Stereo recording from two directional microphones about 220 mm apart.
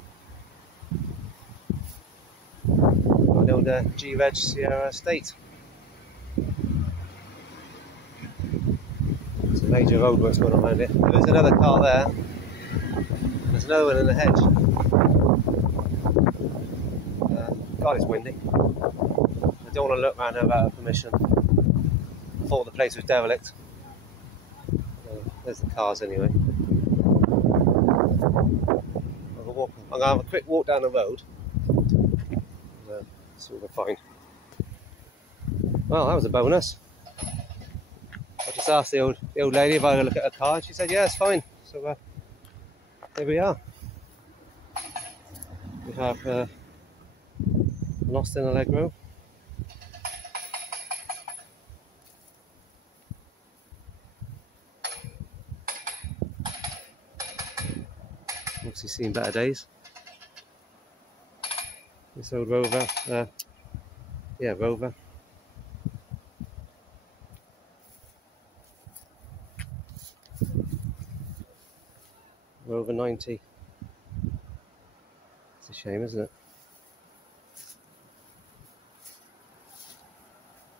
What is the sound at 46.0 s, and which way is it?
Speech, centre (ahead or behind).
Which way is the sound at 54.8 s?
50° right (ahead or behind).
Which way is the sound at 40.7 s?
Centre (ahead or behind).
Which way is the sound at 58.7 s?
5° right (ahead or behind).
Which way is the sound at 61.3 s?
25° left (ahead or behind).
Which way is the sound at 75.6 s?
5° right (ahead or behind).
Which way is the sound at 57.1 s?
15° right (ahead or behind).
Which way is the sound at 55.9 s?
35° right (ahead or behind).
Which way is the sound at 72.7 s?
5° right (ahead or behind).